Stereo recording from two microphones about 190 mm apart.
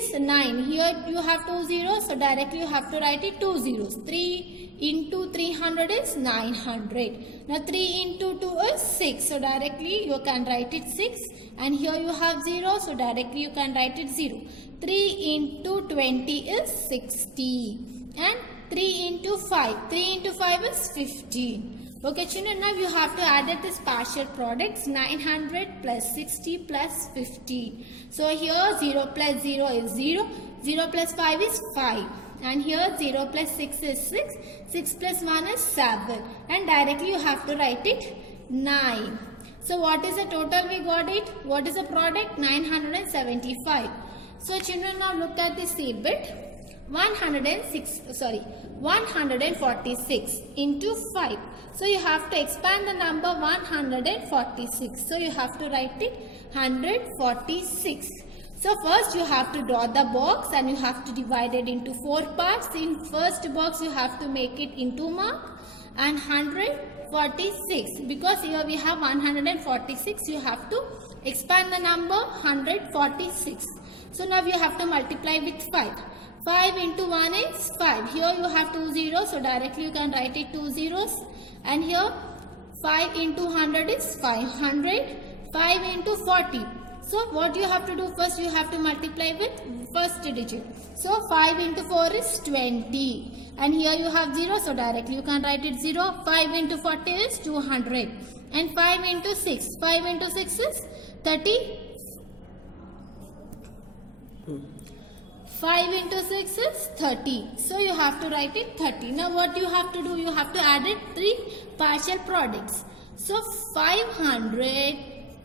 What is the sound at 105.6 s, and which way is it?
A woman's voice, 25° right (ahead or behind).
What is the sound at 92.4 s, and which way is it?
A woman's voice, 25° right (ahead or behind).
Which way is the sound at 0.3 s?
30° right (ahead or behind).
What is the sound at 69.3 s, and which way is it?
A woman's voice, 30° right (ahead or behind).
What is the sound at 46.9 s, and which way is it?
A woman's voice, 30° right (ahead or behind).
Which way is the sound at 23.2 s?
30° right (ahead or behind).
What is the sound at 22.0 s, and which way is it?
A woman's voice, 30° right (ahead or behind).